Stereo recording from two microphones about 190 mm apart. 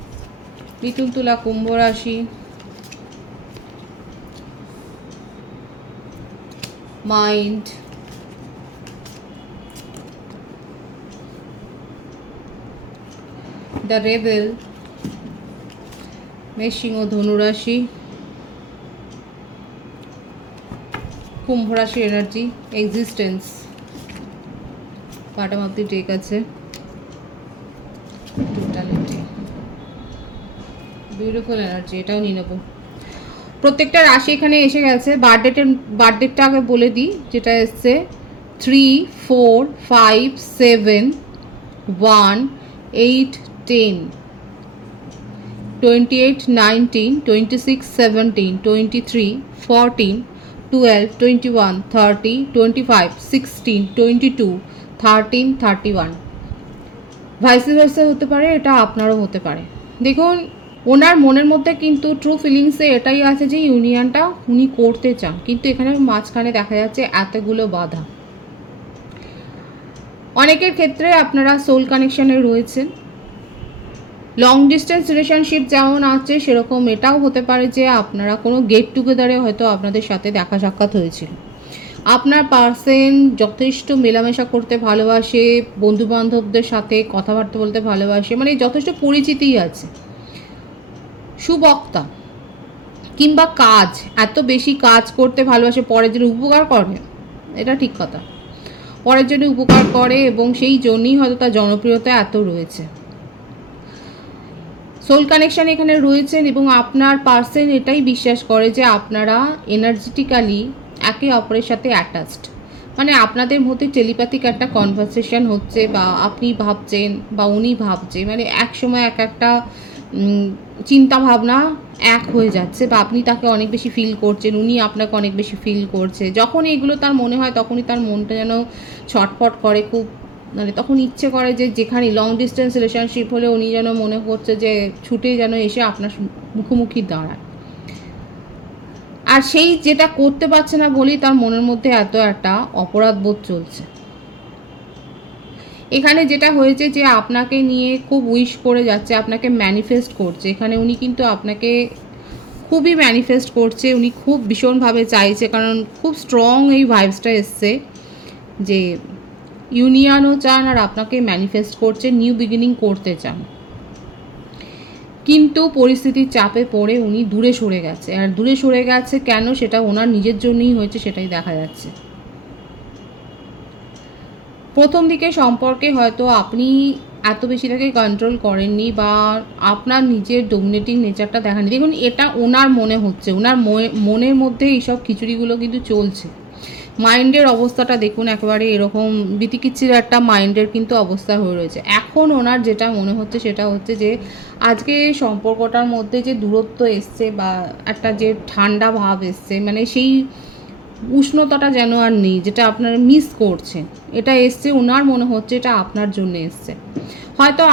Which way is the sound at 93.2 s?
55° right (ahead or behind).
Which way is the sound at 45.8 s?
55° right (ahead or behind).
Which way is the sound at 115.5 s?
55° right (ahead or behind).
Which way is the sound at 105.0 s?
55° right (ahead or behind).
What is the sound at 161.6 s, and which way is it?
Speech, 50° right (ahead or behind).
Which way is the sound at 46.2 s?
55° right (ahead or behind).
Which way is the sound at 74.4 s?
55° right (ahead or behind).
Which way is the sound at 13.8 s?
60° right (ahead or behind).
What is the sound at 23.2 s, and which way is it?
Speech, 60° right (ahead or behind).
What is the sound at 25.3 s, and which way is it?
Speech, 60° right (ahead or behind).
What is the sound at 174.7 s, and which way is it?
A woman's voice, 55° right (ahead or behind).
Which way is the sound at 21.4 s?
60° right (ahead or behind).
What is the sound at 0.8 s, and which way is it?
A woman's voice, 60° right (ahead or behind).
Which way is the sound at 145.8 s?
60° right (ahead or behind).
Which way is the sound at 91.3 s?
55° right (ahead or behind).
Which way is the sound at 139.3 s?
55° right (ahead or behind).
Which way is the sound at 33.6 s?
55° right (ahead or behind).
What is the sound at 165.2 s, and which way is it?
A woman's voice, 55° right (ahead or behind).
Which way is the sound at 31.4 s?
60° right (ahead or behind).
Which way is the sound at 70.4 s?
55° right (ahead or behind).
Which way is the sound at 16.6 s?
60° right (ahead or behind).